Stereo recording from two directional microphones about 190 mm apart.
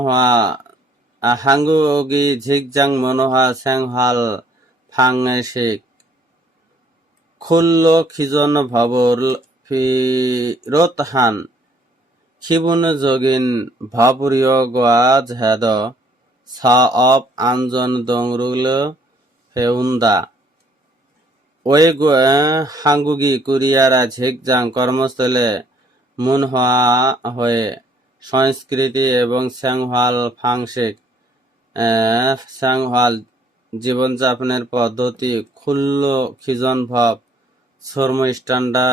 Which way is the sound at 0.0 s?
20° right (ahead or behind).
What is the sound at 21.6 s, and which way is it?
Speech, 20° right (ahead or behind).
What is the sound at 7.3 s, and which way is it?
Speech, 20° right (ahead or behind).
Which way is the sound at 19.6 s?
20° right (ahead or behind).